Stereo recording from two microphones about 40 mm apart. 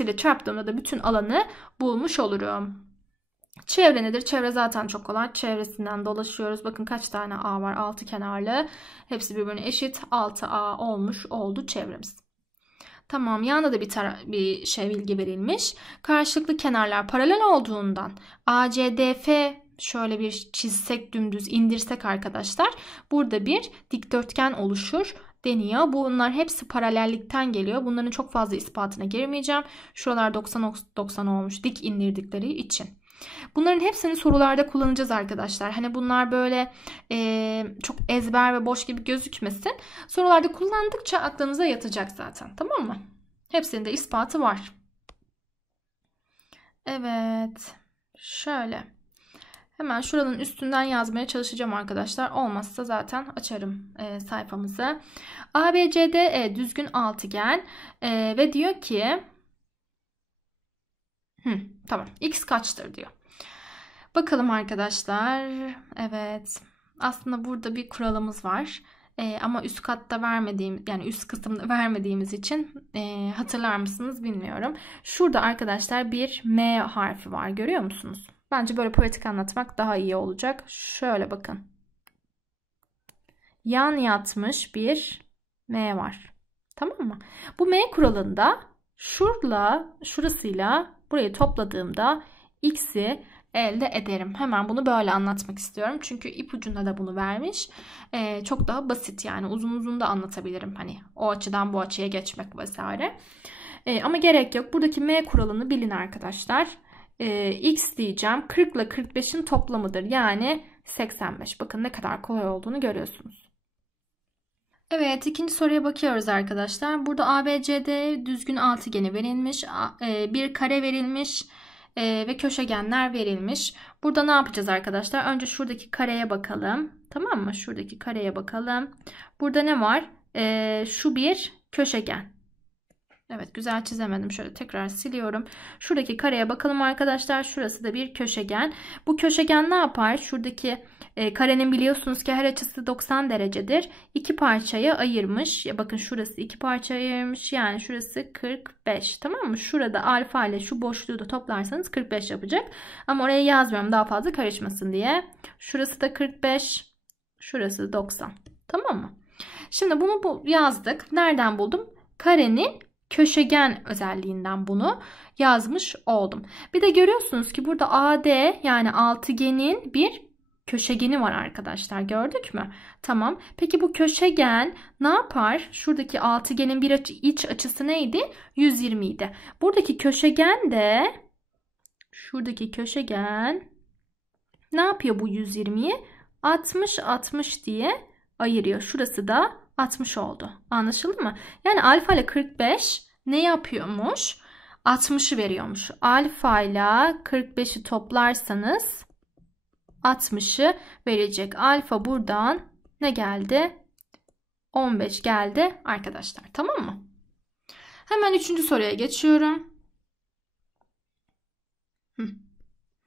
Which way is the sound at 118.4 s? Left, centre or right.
Centre.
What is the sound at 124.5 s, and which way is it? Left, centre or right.
Speech, right.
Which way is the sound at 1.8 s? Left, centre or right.
Centre.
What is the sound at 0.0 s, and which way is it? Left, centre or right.
Speech, right.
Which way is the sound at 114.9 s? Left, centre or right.
Centre.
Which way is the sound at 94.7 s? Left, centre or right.
Centre.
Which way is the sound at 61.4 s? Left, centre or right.
Right.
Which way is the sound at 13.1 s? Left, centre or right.
Centre.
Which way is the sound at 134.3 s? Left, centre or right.
Right.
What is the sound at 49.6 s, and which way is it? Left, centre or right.
Speech, centre.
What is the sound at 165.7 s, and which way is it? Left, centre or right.
Speech, centre.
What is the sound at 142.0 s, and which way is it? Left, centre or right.
Speech, right.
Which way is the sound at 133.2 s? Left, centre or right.
Centre.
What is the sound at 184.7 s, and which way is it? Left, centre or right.
Speech, right.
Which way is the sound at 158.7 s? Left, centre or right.
Right.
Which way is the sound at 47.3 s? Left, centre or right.
Centre.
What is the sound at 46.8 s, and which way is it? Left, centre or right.
Speech, right.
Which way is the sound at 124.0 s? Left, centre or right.
Right.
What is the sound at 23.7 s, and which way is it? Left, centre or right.
Speech, centre.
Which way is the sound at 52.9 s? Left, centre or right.
Right.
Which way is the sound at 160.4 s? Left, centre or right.
Centre.